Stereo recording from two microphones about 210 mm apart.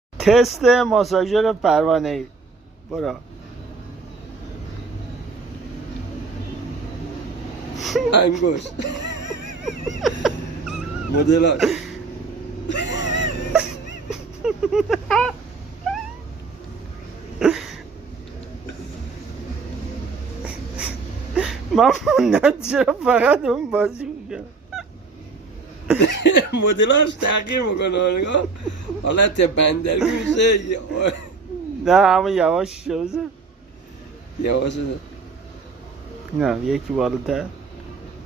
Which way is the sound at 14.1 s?
5° right (ahead or behind).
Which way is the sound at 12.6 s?
60° left (ahead or behind).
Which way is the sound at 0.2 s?
Centre (ahead or behind).